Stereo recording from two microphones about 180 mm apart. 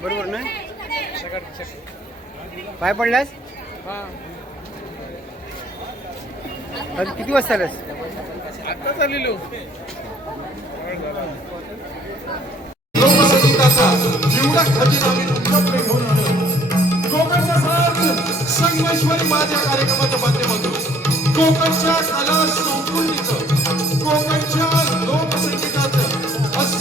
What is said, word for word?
बरोबर नाही पाय पडलास किती वाजता आलास आता चाललेलो संगमेश्वरी माझ्या कार्यक्रमाच्या माध्यमातून कोकणच्या कला संस्कृतीचं कोकणच्या लोकसंगीताचं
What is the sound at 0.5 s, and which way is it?
Speech, 65° left (ahead or behind).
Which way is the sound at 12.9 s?
20° left (ahead or behind).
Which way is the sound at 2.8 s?
Centre (ahead or behind).